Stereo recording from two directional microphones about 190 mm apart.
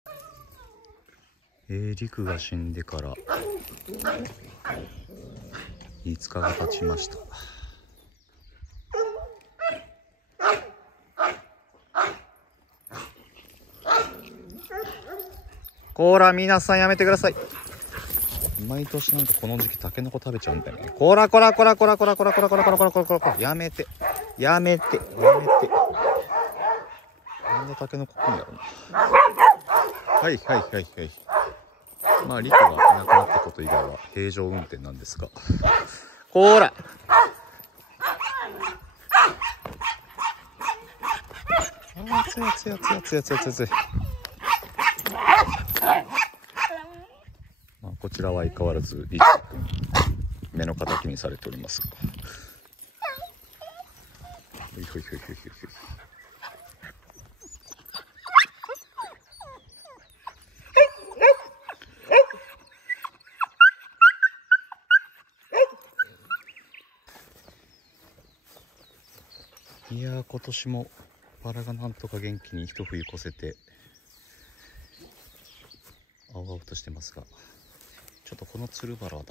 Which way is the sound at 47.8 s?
10° left (ahead or behind).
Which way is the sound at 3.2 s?
50° left (ahead or behind).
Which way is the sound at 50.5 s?
10° left (ahead or behind).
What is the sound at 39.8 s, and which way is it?
Dog, 15° right (ahead or behind).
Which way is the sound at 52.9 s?
15° left (ahead or behind).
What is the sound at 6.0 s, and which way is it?
Speech, 10° left (ahead or behind).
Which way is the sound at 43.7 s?
5° right (ahead or behind).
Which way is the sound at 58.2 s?
30° left (ahead or behind).